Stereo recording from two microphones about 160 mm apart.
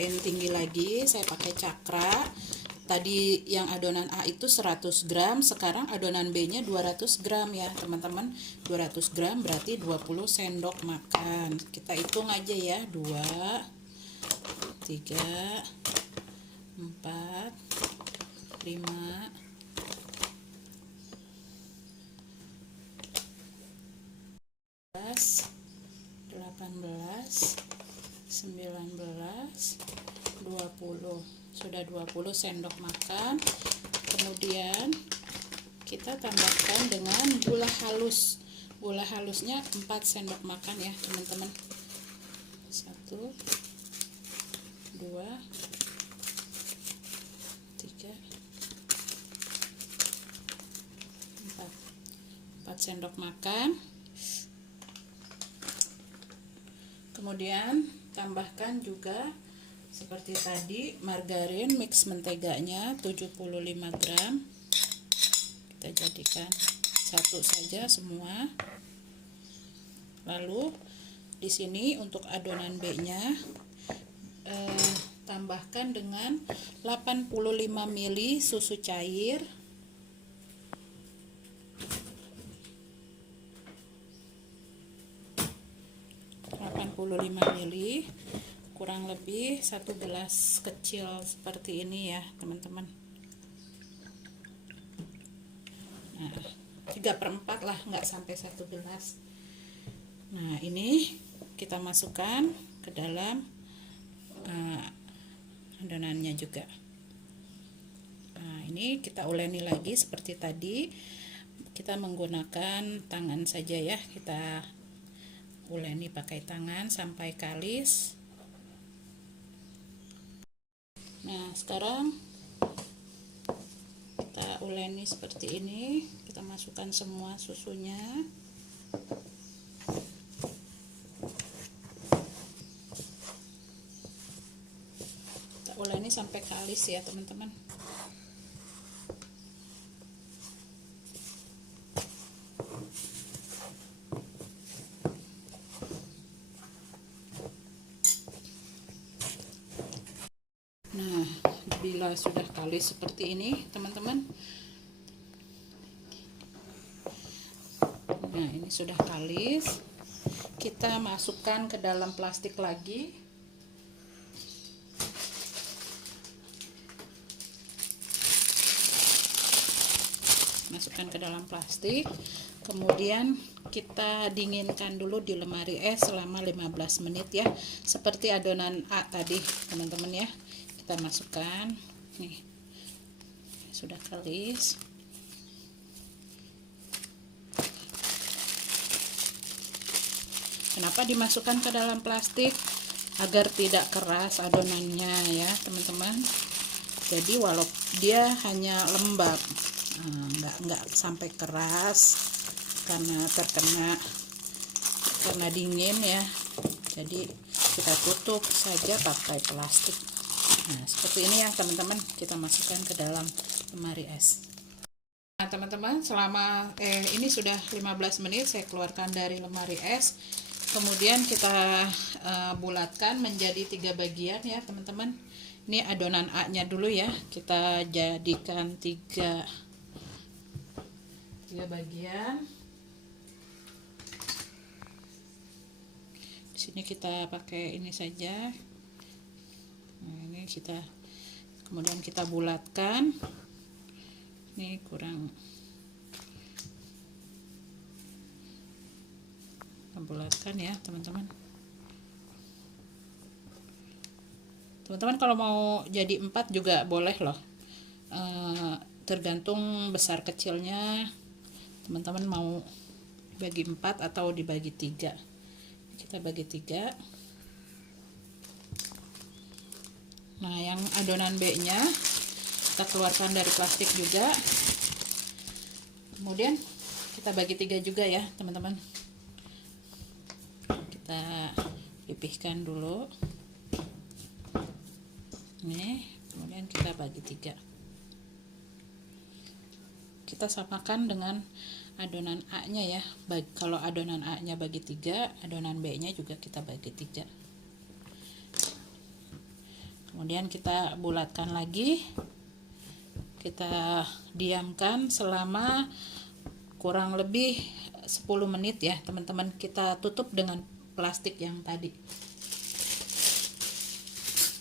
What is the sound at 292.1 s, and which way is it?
Speech, 55° right (ahead or behind).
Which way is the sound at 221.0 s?
55° right (ahead or behind).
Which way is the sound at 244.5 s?
55° right (ahead or behind).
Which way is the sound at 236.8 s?
60° right (ahead or behind).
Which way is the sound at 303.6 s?
45° right (ahead or behind).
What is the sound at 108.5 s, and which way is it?
A woman's voice, 60° right (ahead or behind).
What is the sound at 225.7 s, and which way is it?
Speech, 60° right (ahead or behind).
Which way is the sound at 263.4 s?
50° right (ahead or behind).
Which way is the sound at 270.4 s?
50° right (ahead or behind).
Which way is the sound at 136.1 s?
50° right (ahead or behind).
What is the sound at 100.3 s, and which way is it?
A woman's voice, 65° right (ahead or behind).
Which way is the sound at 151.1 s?
45° right (ahead or behind).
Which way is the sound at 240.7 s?
55° right (ahead or behind).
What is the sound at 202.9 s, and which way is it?
Speech, 50° right (ahead or behind).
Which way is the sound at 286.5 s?
55° right (ahead or behind).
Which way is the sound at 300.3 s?
50° right (ahead or behind).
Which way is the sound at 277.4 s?
65° right (ahead or behind).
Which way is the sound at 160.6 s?
60° right (ahead or behind).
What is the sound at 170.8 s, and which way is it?
Speech, 50° right (ahead or behind).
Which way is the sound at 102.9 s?
55° right (ahead or behind).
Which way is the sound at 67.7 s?
60° right (ahead or behind).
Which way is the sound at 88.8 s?
55° right (ahead or behind).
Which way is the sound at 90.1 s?
70° right (ahead or behind).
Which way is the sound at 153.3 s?
45° right (ahead or behind).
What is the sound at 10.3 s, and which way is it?
Speech, 45° right (ahead or behind).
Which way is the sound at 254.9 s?
55° right (ahead or behind).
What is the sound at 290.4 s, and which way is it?
Speech, 50° right (ahead or behind).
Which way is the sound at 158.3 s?
55° right (ahead or behind).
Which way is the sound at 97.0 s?
60° right (ahead or behind).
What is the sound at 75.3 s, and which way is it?
A woman's voice, 55° right (ahead or behind).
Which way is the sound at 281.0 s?
60° right (ahead or behind).